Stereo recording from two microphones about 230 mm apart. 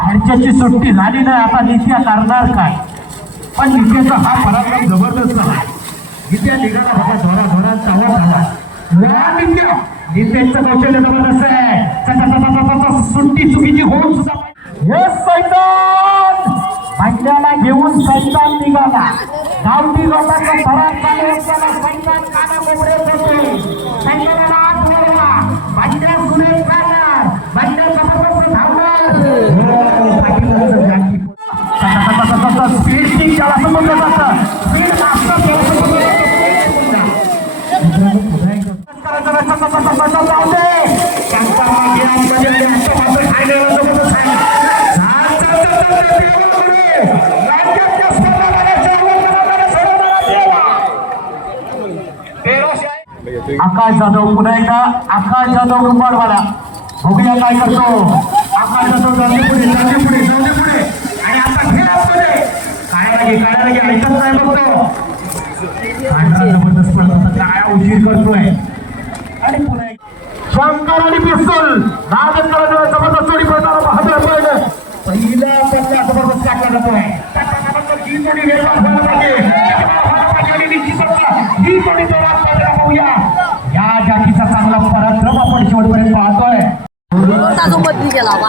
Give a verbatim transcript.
त्यांच्याची सुट्टी झाली नाही, आता नित्या करणार काय? पण नित्याचा हा पराक्रम जबरदस्त आहे. नित्या निघाला बघा, धोरा धोरा चावा झाला. नित्या नित्याचं कौशल्य जबरदस्त आहे. सुट्टी चुकीची होऊन सुद्धा हे सैतान महिन्याला घेऊन सैतान निघाला. गावठी लोकांचा फरार चालू असताना सैतान काना कोपऱ्यात होते. सैतानाला आत वळवा, महिन्या सुरेश करणार, महिन्या जबरदस्त धावणार. स्पीड टी त्याला समजलं जातं. स्पीड आकाश जाधव पुन्हा एकदा आकाश जाधव रुपारवाला बघूया काय करतो. आकाश जाधव जाते पुढे जाते पुढे जाते पुढे आणि आता खेळ असतोय काय लागे काय लागे ऐकत नाही बघतो. जबरदस्त काय उशीर करतोय आणि पुन्हा शंकर आणि पिस्तूल नागत करायला जबरदस्त जोडी पडताना बहादर पडलं. पहिला पल्ला जबरदस्त टाकला जातोय. ही जोडी वेगळा झाला पाहिजे. ही जोडी जोरात पाहिजे बघूया. या जातीचा चांगला पराक्रम आपण शेवटपर्यंत पाहतोय.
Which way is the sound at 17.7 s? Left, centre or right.
Centre.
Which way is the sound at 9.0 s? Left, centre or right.
Right.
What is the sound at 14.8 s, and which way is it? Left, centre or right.
A man's voice, centre.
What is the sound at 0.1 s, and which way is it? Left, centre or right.
A man's voice, centre.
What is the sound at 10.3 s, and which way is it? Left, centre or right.
A man's voice, right.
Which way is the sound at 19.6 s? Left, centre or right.
Centre.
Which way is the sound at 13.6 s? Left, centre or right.
Right.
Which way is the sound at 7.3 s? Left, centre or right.
Right.